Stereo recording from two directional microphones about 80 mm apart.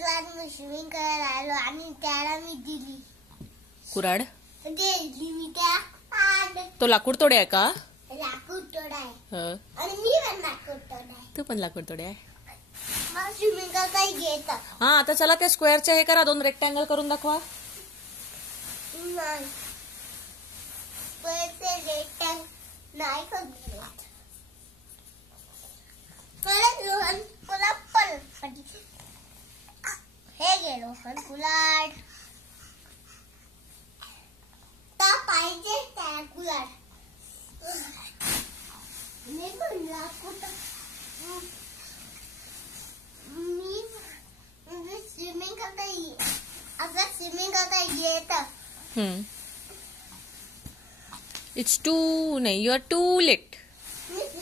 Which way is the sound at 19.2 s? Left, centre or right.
Centre.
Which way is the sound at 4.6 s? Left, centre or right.
Right.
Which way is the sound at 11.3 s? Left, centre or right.
Left.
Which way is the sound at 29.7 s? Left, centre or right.
Right.